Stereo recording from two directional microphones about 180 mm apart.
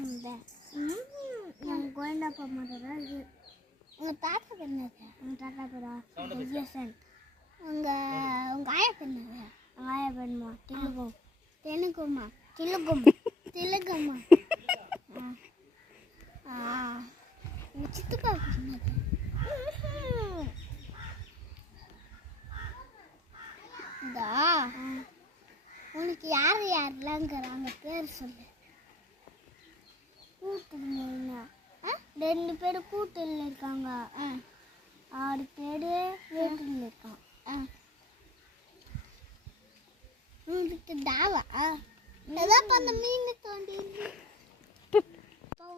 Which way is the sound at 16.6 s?
20° right (ahead or behind).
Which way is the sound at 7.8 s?
45° right (ahead or behind).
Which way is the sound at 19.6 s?
25° right (ahead or behind).